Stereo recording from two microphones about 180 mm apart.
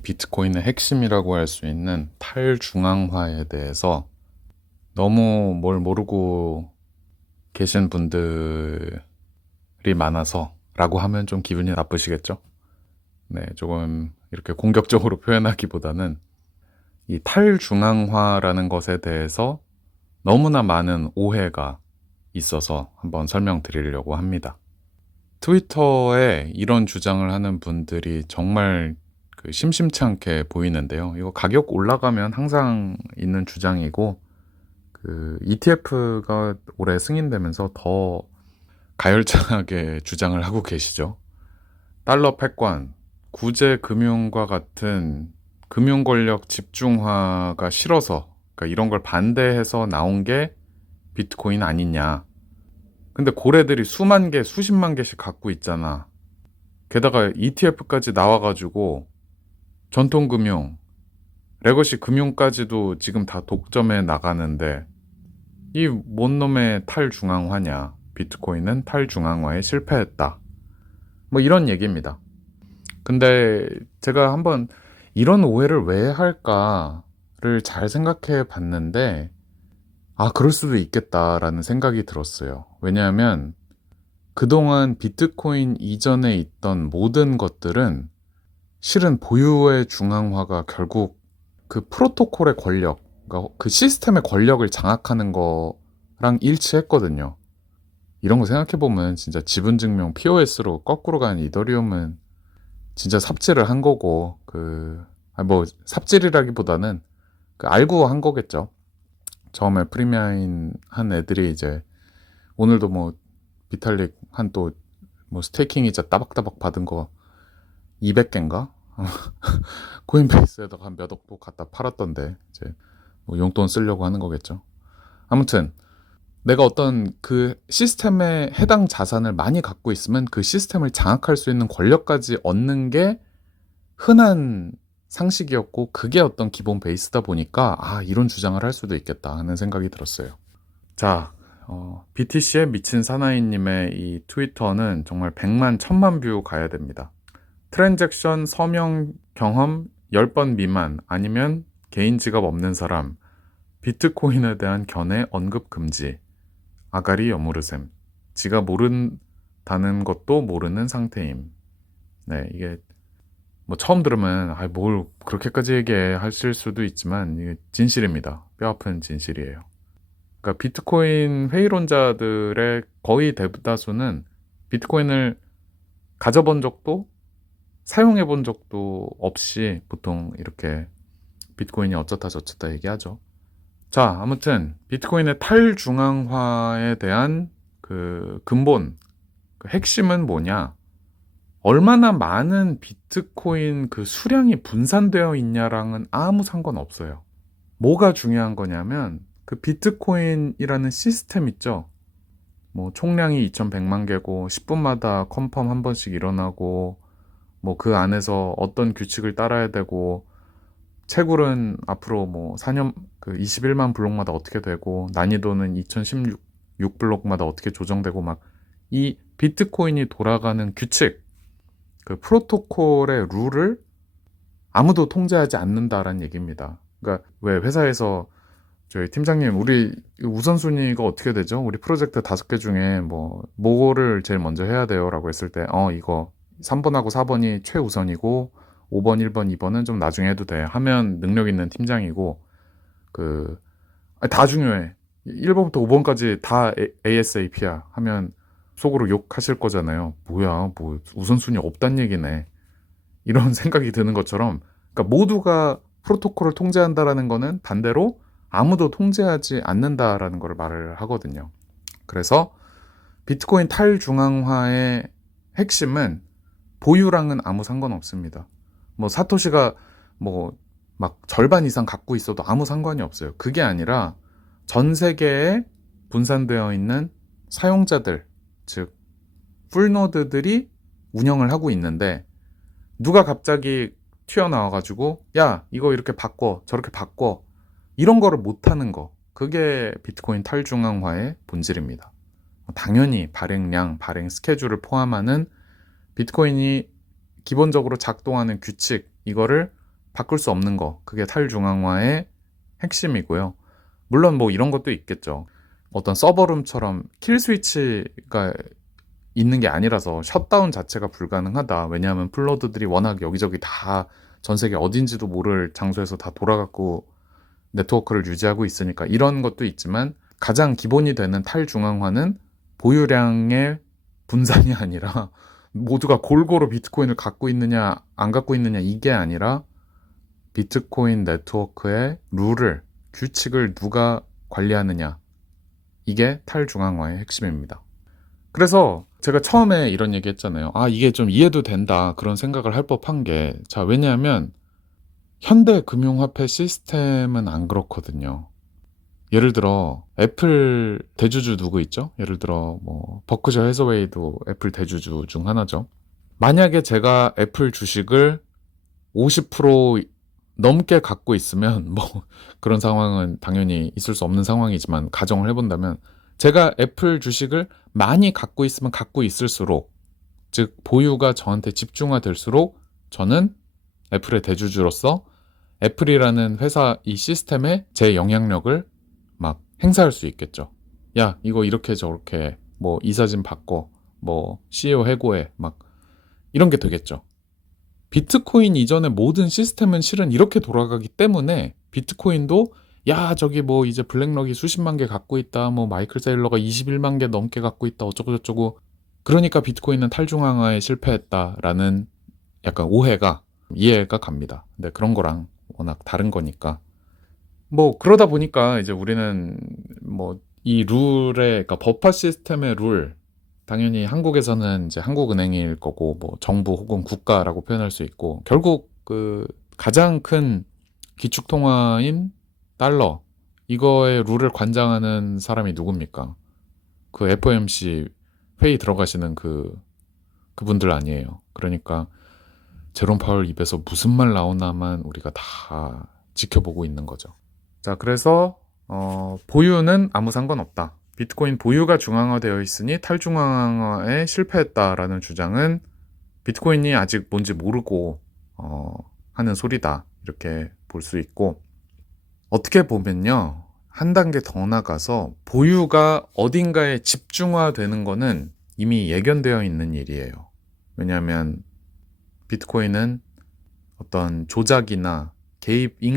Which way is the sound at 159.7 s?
15° left (ahead or behind).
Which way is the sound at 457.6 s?
15° left (ahead or behind).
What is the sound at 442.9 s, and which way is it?
Speech, 15° left (ahead or behind).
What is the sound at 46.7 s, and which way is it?
Speech, 5° left (ahead or behind).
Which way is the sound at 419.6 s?
45° left (ahead or behind).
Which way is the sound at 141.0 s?
15° left (ahead or behind).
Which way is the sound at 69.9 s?
15° left (ahead or behind).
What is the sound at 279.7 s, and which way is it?
A woman's voice, 15° left (ahead or behind).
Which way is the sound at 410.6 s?
35° left (ahead or behind).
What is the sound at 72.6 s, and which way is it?
Speech, centre (ahead or behind).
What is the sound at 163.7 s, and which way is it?
Speech, 10° left (ahead or behind).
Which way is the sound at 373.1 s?
35° left (ahead or behind).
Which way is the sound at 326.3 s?
10° left (ahead or behind).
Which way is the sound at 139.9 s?
30° left (ahead or behind).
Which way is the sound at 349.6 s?
30° left (ahead or behind).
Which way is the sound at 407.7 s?
10° left (ahead or behind).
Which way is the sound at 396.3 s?
30° left (ahead or behind).